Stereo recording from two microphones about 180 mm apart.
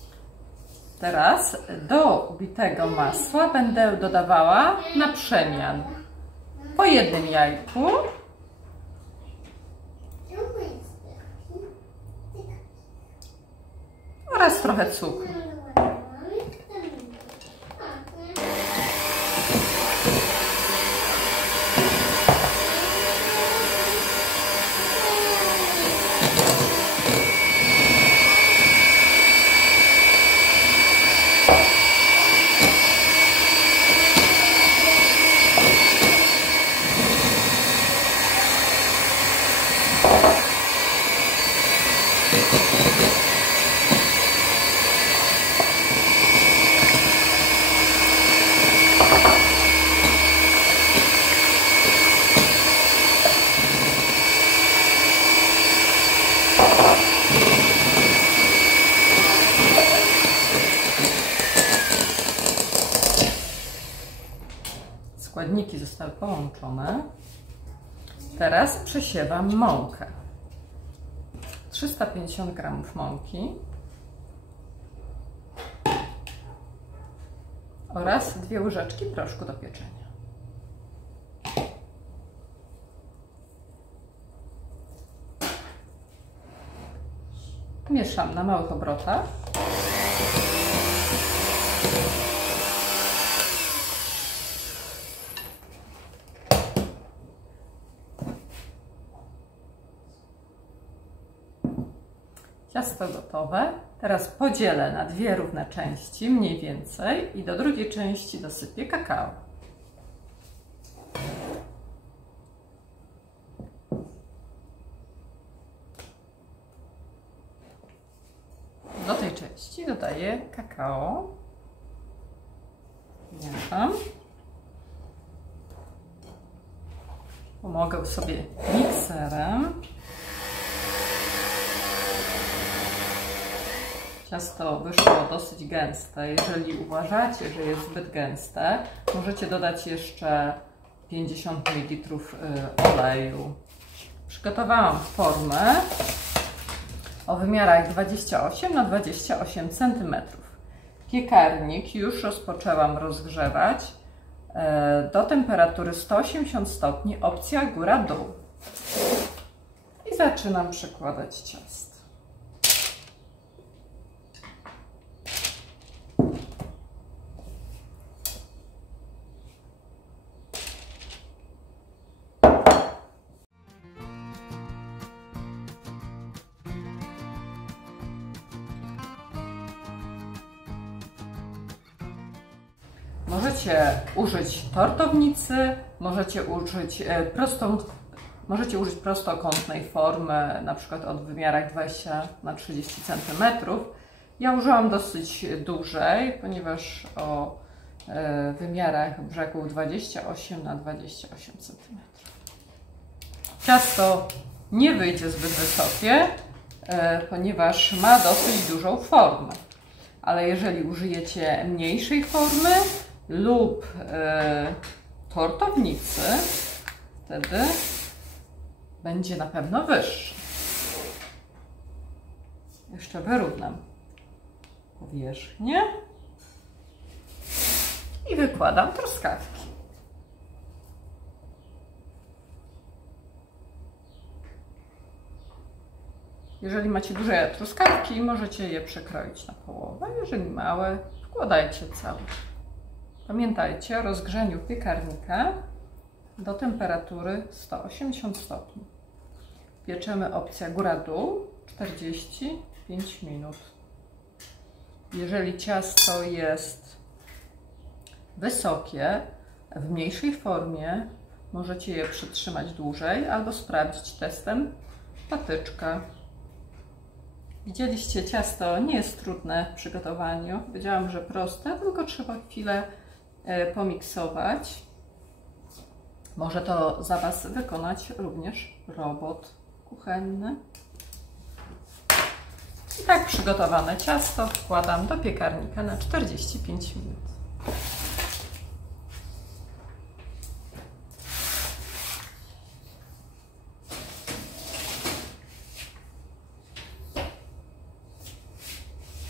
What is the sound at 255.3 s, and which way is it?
Speech, 5° right (ahead or behind).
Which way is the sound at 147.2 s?
10° right (ahead or behind).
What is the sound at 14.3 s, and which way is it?
A woman's voice, 10° right (ahead or behind).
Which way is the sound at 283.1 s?
5° right (ahead or behind).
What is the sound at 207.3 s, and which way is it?
A woman's voice, centre (ahead or behind).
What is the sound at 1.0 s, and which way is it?
A woman's voice, 10° right (ahead or behind).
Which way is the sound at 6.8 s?
15° right (ahead or behind).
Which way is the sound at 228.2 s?
10° right (ahead or behind).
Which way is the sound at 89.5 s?
5° right (ahead or behind).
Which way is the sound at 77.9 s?
10° right (ahead or behind).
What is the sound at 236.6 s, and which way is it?
Speech, centre (ahead or behind).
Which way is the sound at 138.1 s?
15° right (ahead or behind).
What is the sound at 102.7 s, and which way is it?
A woman's voice, 10° right (ahead or behind).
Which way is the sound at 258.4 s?
Centre (ahead or behind).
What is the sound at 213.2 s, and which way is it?
Speech, 5° right (ahead or behind).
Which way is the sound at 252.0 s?
10° right (ahead or behind).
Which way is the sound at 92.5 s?
Centre (ahead or behind).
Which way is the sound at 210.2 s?
Centre (ahead or behind).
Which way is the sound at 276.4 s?
Centre (ahead or behind).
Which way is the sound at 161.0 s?
15° right (ahead or behind).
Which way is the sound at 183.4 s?
10° right (ahead or behind).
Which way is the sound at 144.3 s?
5° right (ahead or behind).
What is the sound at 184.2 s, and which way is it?
Speech, 10° right (ahead or behind).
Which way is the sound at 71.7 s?
5° right (ahead or behind).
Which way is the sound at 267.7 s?
5° left (ahead or behind).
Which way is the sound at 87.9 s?
15° right (ahead or behind).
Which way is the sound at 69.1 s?
10° right (ahead or behind).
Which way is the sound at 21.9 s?
5° right (ahead or behind).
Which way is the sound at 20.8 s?
5° right (ahead or behind).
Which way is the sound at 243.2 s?
Centre (ahead or behind).